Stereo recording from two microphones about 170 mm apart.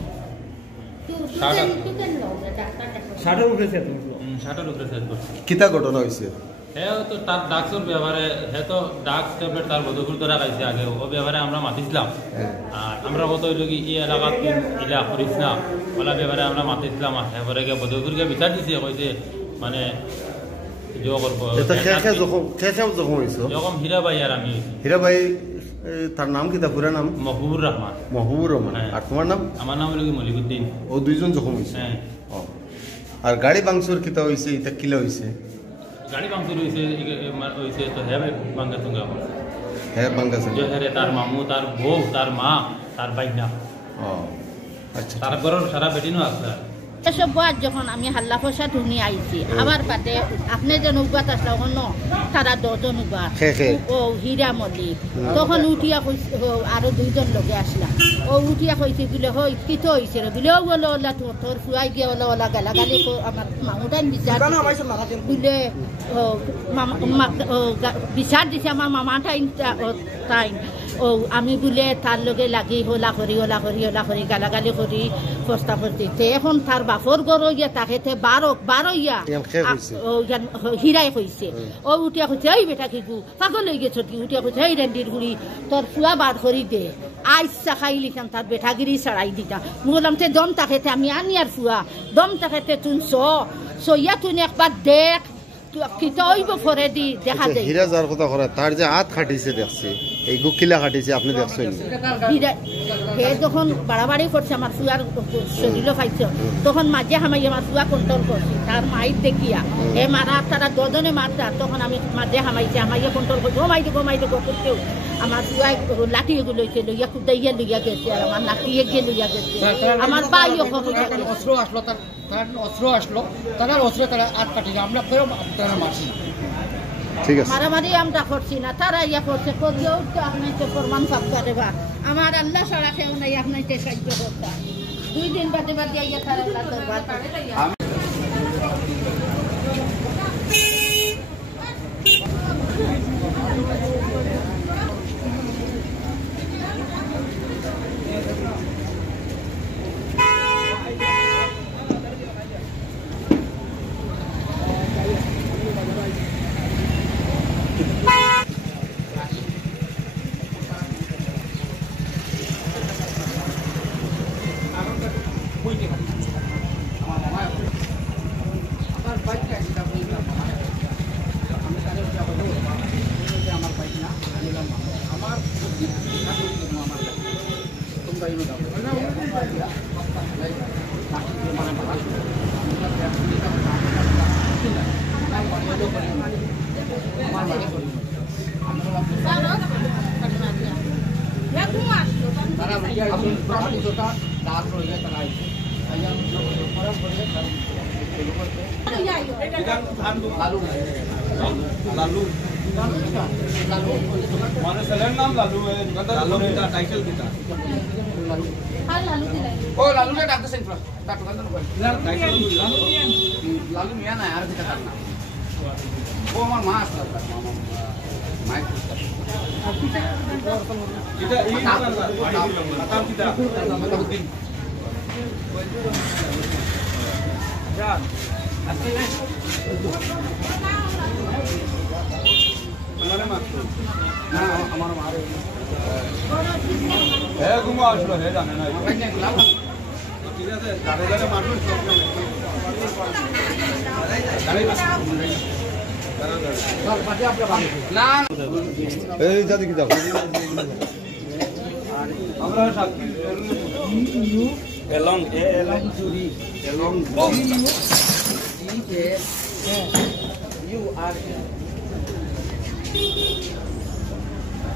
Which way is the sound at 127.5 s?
10° right (ahead or behind).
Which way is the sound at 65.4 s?
20° left (ahead or behind).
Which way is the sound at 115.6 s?
15° left (ahead or behind).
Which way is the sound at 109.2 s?
5° left (ahead or behind).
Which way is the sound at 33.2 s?
Centre (ahead or behind).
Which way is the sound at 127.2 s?
5° left (ahead or behind).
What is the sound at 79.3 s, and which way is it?
Speech, centre (ahead or behind).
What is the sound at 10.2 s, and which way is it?
A man's voice, 10° left (ahead or behind).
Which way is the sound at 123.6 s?
35° left (ahead or behind).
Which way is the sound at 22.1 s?
10° left (ahead or behind).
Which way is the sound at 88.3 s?
10° left (ahead or behind).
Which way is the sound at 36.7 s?
5° left (ahead or behind).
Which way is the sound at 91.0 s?
Centre (ahead or behind).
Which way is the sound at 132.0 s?
90° left.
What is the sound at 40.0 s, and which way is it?
A man's voice, centre (ahead or behind).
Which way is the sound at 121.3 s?
35° left (ahead or behind).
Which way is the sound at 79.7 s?
10° left (ahead or behind).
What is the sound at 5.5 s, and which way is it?
A man's voice, centre (ahead or behind).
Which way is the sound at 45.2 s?
5° right (ahead or behind).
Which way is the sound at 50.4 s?
20° left (ahead or behind).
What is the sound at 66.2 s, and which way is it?
A woman's voice, 10° left (ahead or behind).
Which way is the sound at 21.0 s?
5° left (ahead or behind).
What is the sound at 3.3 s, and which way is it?
A man's voice, 65° left (ahead or behind).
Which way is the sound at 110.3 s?
10° left (ahead or behind).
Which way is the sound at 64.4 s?
40° left (ahead or behind).